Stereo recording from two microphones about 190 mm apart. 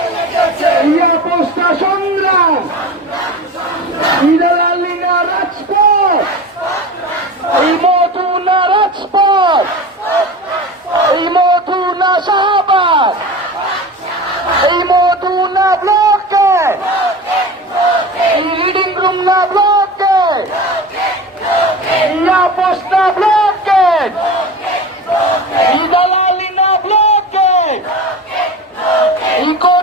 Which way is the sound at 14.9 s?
20° right (ahead or behind).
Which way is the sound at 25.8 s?
30° left (ahead or behind).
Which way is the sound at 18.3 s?
30° right (ahead or behind).